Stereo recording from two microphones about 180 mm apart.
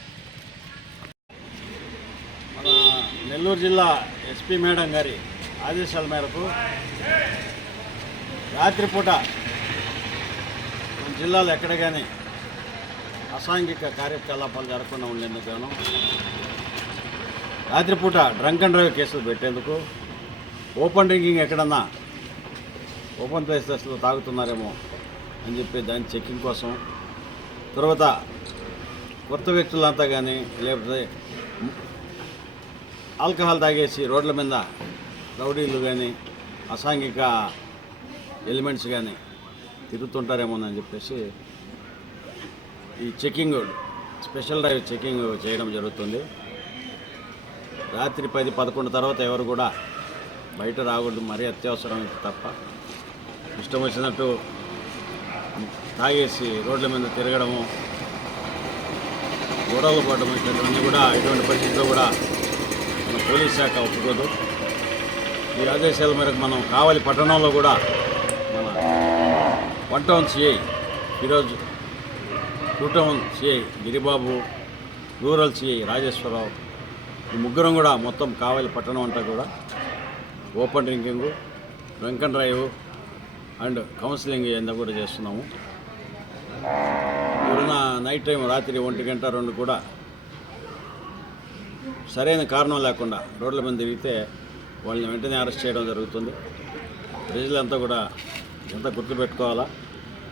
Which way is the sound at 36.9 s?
20° left (ahead or behind).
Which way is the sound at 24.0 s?
20° left (ahead or behind).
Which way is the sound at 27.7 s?
20° left (ahead or behind).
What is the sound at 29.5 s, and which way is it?
A man's voice, 20° left (ahead or behind).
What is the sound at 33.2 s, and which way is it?
A man's voice, 20° left (ahead or behind).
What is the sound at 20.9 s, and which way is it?
A man's voice, 20° left (ahead or behind).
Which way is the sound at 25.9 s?
25° left (ahead or behind).